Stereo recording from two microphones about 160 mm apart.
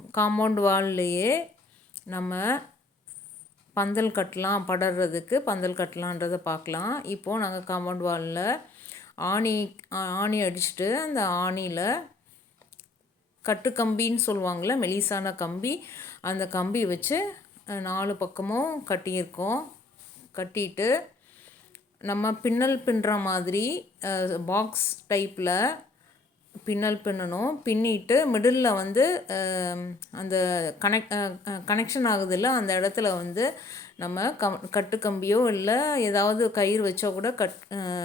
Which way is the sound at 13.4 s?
15° left (ahead or behind).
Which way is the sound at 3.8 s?
15° left (ahead or behind).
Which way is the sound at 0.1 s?
15° left (ahead or behind).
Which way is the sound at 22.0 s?
15° left (ahead or behind).